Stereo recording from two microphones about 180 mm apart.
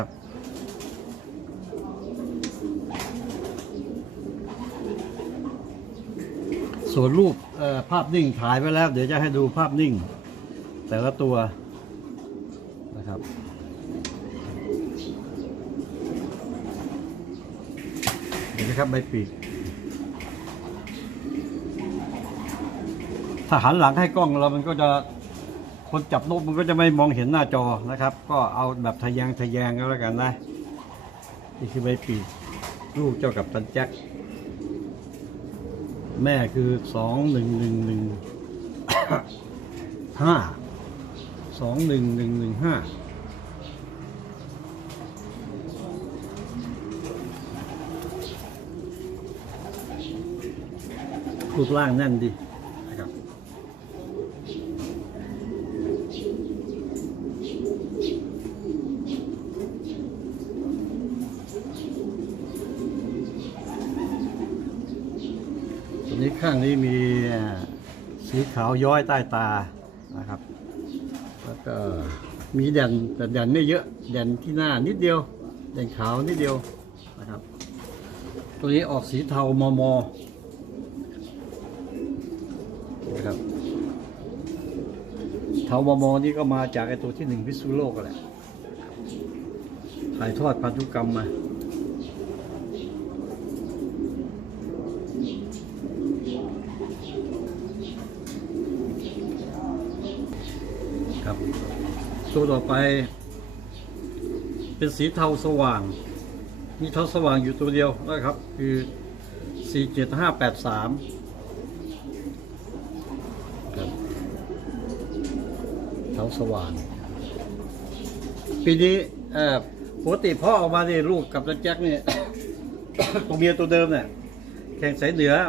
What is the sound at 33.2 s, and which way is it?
A man's voice, 15° left (ahead or behind).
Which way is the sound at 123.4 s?
10° right (ahead or behind).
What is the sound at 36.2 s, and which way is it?
A man's voice, 25° left (ahead or behind).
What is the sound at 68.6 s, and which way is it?
Speech, 15° left (ahead or behind).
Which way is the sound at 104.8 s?
5° right (ahead or behind).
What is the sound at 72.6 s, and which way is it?
Speech, 5° left (ahead or behind).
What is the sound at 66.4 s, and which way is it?
Speech, centre (ahead or behind).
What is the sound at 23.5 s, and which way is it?
A man's voice, 20° left (ahead or behind).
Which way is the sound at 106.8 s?
Centre (ahead or behind).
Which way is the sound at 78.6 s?
Centre (ahead or behind).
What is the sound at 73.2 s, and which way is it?
A man's voice, 10° right (ahead or behind).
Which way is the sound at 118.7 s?
5° right (ahead or behind).